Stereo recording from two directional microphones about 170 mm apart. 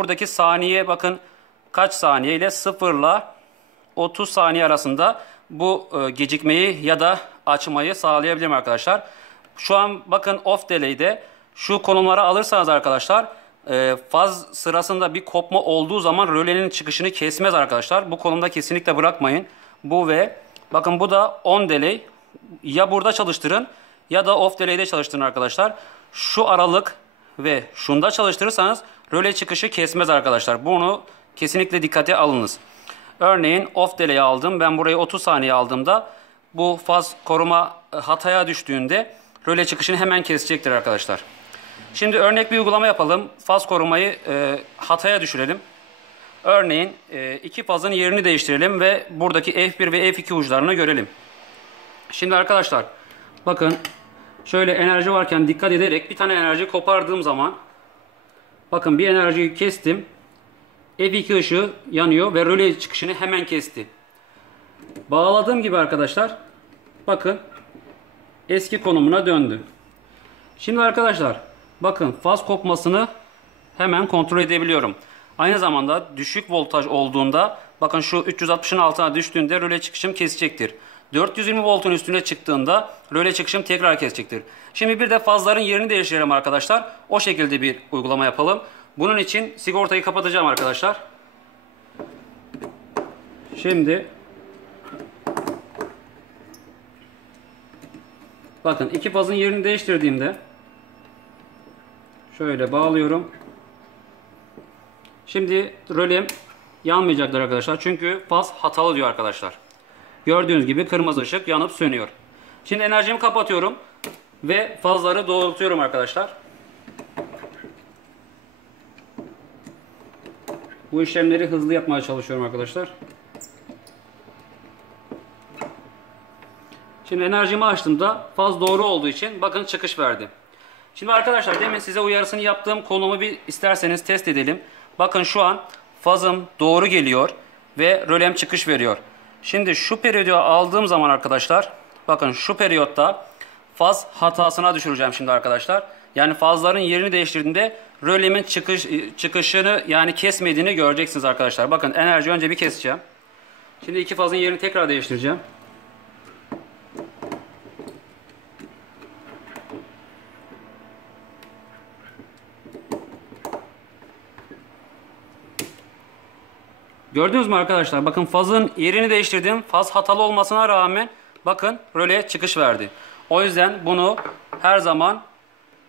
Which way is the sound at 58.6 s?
35° right (ahead or behind).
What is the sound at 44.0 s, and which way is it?
Speech, 45° right (ahead or behind).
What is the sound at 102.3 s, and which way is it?
Speech, 30° right (ahead or behind).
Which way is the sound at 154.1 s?
40° right (ahead or behind).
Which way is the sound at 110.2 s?
40° right (ahead or behind).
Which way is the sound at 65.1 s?
35° right (ahead or behind).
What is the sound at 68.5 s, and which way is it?
Speech, 35° right (ahead or behind).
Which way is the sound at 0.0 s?
45° right (ahead or behind).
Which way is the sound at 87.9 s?
50° right (ahead or behind).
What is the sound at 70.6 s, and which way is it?
A man's voice, 25° right (ahead or behind).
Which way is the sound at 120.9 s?
35° right (ahead or behind).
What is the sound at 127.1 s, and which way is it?
Speech, 35° right (ahead or behind).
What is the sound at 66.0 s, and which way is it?
Speech, 30° right (ahead or behind).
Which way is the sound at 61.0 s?
30° right (ahead or behind).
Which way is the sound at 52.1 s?
50° right (ahead or behind).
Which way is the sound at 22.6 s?
40° right (ahead or behind).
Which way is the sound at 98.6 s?
30° right (ahead or behind).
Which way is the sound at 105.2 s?
30° right (ahead or behind).